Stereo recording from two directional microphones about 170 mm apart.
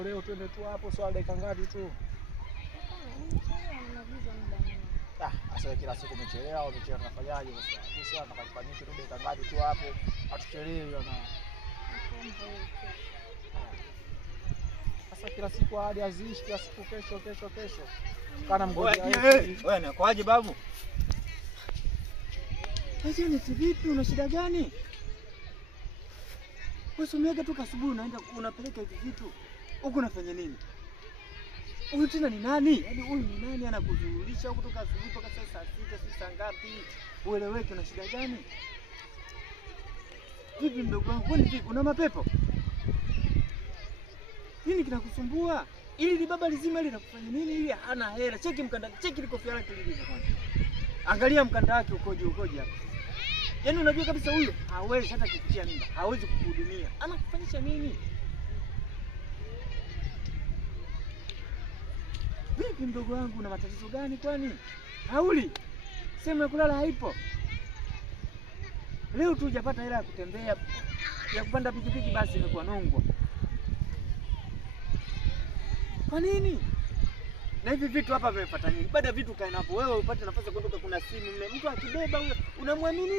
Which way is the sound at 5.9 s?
25° right (ahead or behind).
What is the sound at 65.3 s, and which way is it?
Speech, 20° right (ahead or behind).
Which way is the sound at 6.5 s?
Centre (ahead or behind).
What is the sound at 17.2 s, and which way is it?
Speech, 10° right (ahead or behind).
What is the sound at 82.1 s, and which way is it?
Speech, centre (ahead or behind).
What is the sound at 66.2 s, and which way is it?
Speech, 10° right (ahead or behind).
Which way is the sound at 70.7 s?
80° right.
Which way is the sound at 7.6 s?
60° right (ahead or behind).